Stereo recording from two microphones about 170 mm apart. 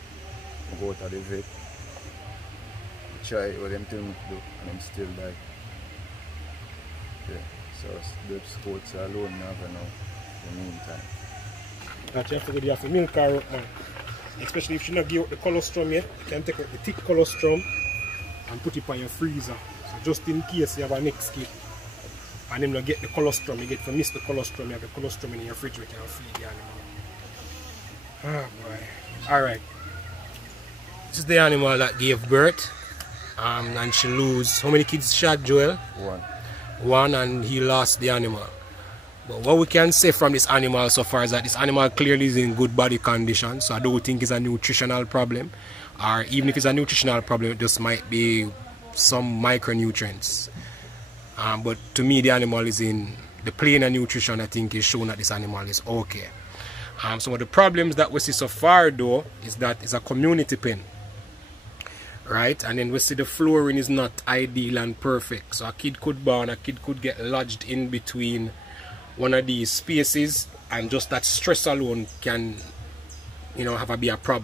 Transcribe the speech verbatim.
go out of the vet. I try what them things do and I'm still die. Yeah, so the scouts alone never know in the meantime. That you have to go, you have to milk her up, man. Especially if you not give out the colostrum yet, you can take out the thick colostrum and put it on your freezer. So just in case you have a next kid and then you get the colostrum, you get to miss the colostrum, you have the colostrum in your fridge where you can feed the animal. Oh boy. Alright. This is the animal that gave birth. Um, and she lose. How many kids she had, Joel? One. One, and he lost the animal. But what we can say from this animal so far is that this animal clearly is in good body condition. So I don't think it's a nutritional problem. Or even if it's a nutritional problem, it just might be some micronutrients. Um, but to me, the animal is in the plane of nutrition. I think is showing that this animal is okay. Um, some of the problems that we see so far though is that it's a community pen. Right, and then we see the flooring is not ideal and perfect. So a kid could born, a kid could get lodged in between one of these spaces, and just that stress alone can, you know, have a be a problem.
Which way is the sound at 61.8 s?
15° left (ahead or behind).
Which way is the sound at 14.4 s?
45° left (ahead or behind).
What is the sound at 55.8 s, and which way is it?
Speech, 15° left (ahead or behind).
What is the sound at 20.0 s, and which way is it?
Speech, centre (ahead or behind).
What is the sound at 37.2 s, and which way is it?
Speech, 15° left (ahead or behind).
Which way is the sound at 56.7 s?
Centre (ahead or behind).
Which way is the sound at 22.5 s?
Centre (ahead or behind).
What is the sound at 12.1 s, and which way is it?
Speech, 60° left (ahead or behind).